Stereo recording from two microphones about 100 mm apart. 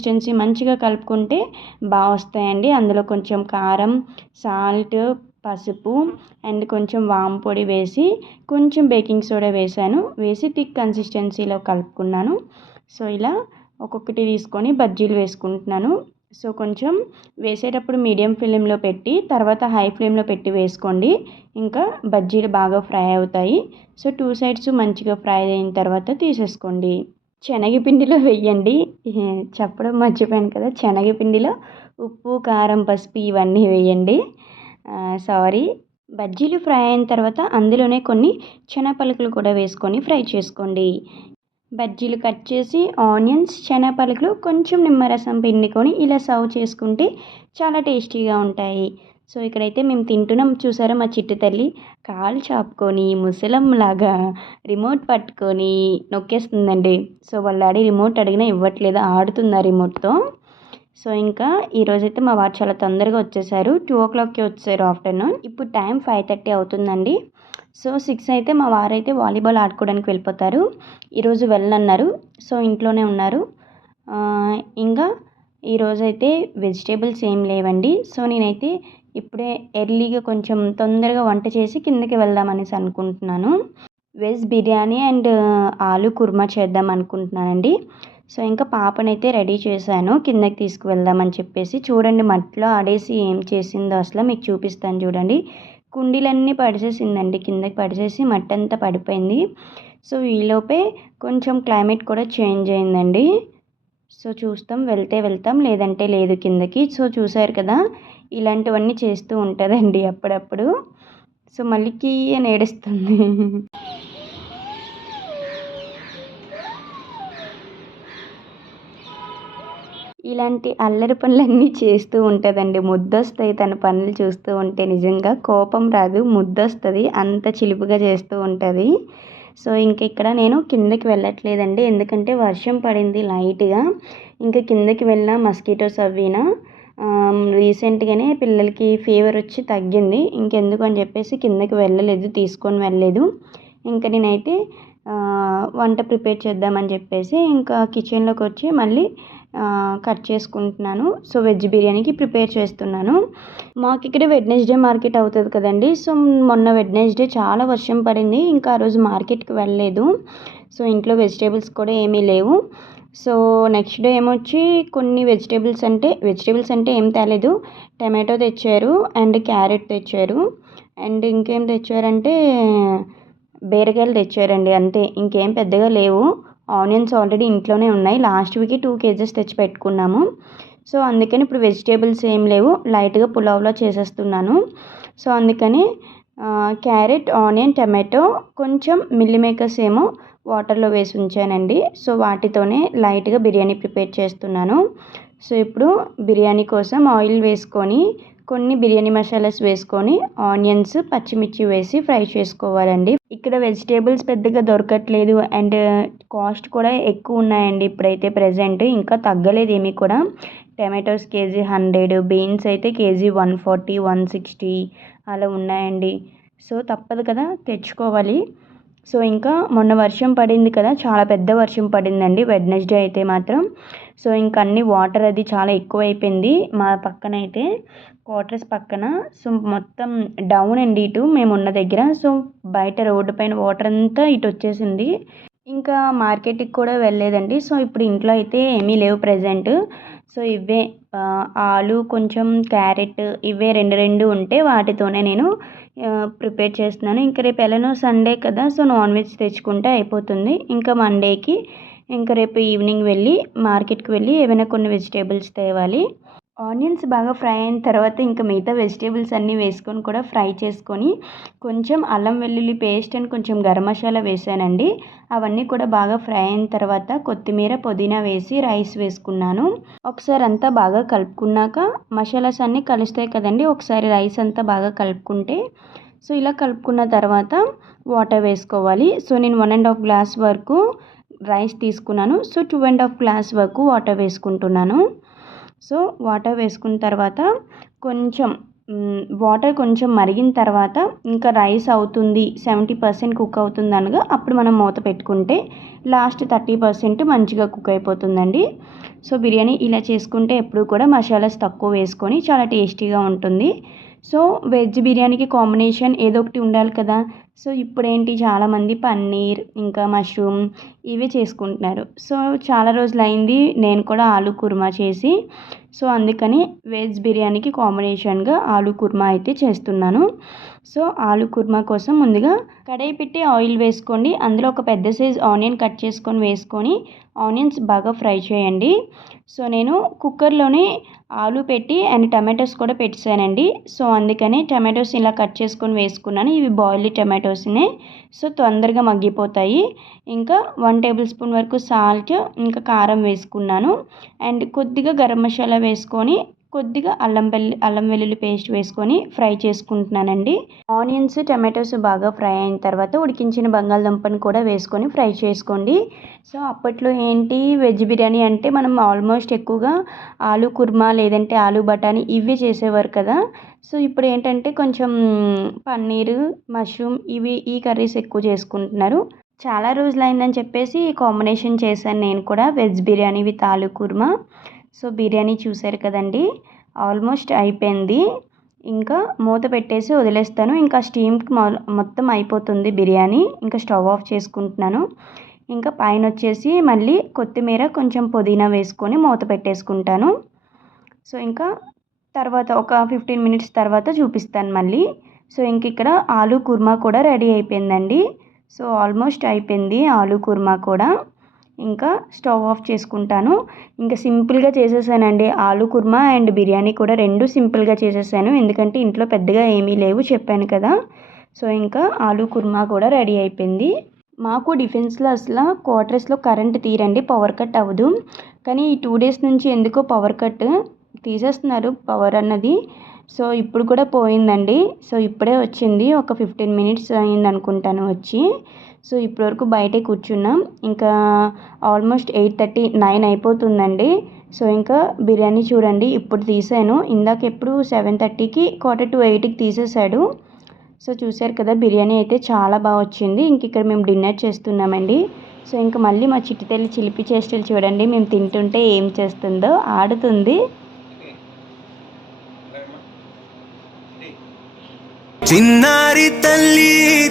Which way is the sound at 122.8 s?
25° right (ahead or behind).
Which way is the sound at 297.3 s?
35° right (ahead or behind).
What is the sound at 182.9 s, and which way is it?
A woman's voice, 35° right (ahead or behind).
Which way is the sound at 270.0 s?
40° right (ahead or behind).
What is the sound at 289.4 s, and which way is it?
A woman's voice, 40° right (ahead or behind).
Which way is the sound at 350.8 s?
30° right (ahead or behind).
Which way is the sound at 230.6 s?
20° right (ahead or behind).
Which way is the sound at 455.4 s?
Centre (ahead or behind).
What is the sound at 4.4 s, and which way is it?
Speech, 45° right (ahead or behind).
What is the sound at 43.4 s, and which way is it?
Speech, 45° right (ahead or behind).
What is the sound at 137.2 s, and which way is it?
A woman's voice, 40° right (ahead or behind).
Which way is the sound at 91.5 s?
35° right (ahead or behind).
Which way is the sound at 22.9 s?
45° right (ahead or behind).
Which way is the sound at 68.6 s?
40° right (ahead or behind).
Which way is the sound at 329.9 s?
35° right (ahead or behind).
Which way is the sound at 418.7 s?
30° right (ahead or behind).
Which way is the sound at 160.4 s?
35° right (ahead or behind).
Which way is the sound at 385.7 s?
35° right (ahead or behind).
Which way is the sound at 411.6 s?
25° right (ahead or behind).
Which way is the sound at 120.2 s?
35° right (ahead or behind).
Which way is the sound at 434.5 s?
30° right (ahead or behind).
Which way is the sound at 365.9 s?
30° right (ahead or behind).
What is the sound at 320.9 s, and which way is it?
Speech, 35° right (ahead or behind).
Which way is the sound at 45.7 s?
40° right (ahead or behind).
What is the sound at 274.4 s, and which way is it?
A woman's voice, 40° right (ahead or behind).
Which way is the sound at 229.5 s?
5° right (ahead or behind).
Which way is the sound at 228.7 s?
25° right (ahead or behind).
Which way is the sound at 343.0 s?
45° right (ahead or behind).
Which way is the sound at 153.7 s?
60° right (ahead or behind).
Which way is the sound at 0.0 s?
40° right (ahead or behind).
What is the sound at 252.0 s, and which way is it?
A woman's voice, 30° right (ahead or behind).